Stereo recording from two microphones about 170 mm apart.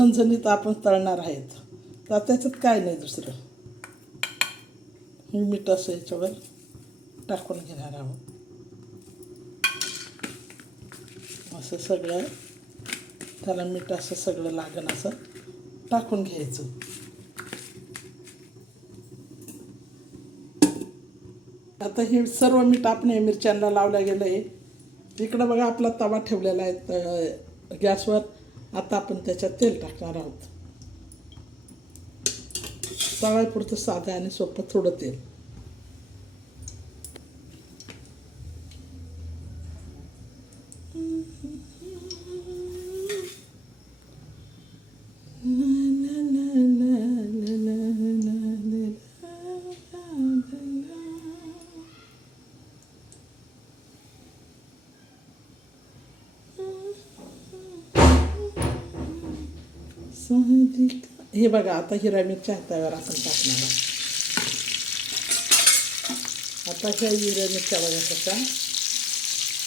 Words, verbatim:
झणझणीत आपण तळणार आहेत. तर त्याच्यात काय नाही दुसरं. मी मीठ असं याच्यावर टाकून घेणार आहोत. असं सगळं त्याला मीठ असं सगळं लागण असं टाकून घ्यायचं. आता हे सर्व मीठ आपण मिरच्यांना लावलं गेलं आहे. इकडं बघा आपला तवा ठेवलेला आहे गॅसवर. आता आपण त्याच्यात तेल टाकणार आहोत. तव्यापुरतं साधं आणि सोपं थोडं तेल. हे बघा आता हिरव्या मिरच्या तव्यावर आपण टाकणार आहोत. आता ह्या हिरव्या मिरच्या बघा कशा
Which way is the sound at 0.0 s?
Centre (ahead or behind).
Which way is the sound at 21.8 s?
10° right (ahead or behind).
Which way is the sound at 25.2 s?
15° right (ahead or behind).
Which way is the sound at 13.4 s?
5° right (ahead or behind).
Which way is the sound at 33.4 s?
15° right (ahead or behind).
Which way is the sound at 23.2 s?
10° right (ahead or behind).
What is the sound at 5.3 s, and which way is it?
Speech, centre (ahead or behind).